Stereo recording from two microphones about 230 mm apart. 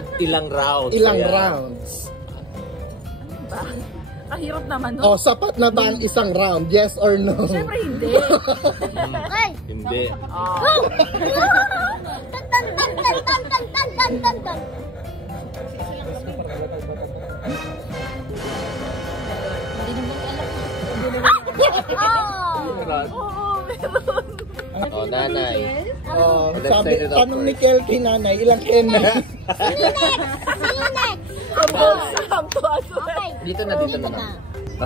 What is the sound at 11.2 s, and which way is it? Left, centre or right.
A child's voice, centre.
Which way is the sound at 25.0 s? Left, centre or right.
Centre.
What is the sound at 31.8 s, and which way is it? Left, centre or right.
Speech, right.